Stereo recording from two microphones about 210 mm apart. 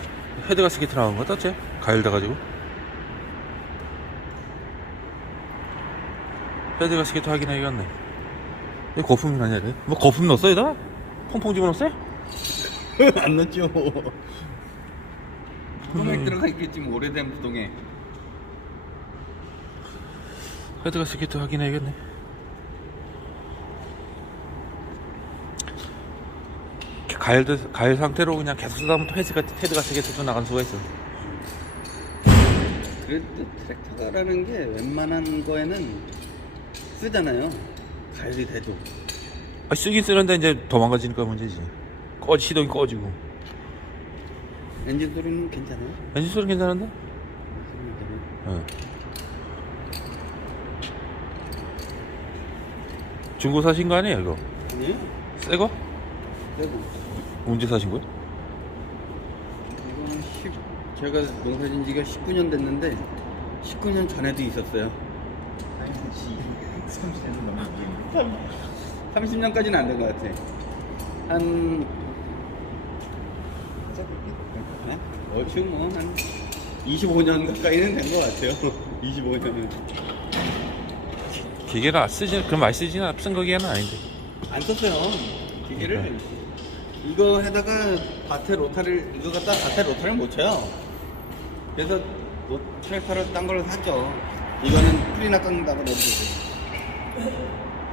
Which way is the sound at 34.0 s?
45° left (ahead or behind).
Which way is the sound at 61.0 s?
50° left (ahead or behind).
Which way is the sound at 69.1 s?
50° left (ahead or behind).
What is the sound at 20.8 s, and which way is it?
A man's voice, 5° right (ahead or behind).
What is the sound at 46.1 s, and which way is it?
A man's voice, 10° right (ahead or behind).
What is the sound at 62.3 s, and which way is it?
Speech, 45° left (ahead or behind).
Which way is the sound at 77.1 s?
40° left (ahead or behind).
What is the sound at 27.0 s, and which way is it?
A man's voice, 10° right (ahead or behind).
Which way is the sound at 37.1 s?
45° left (ahead or behind).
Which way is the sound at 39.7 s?
10° right (ahead or behind).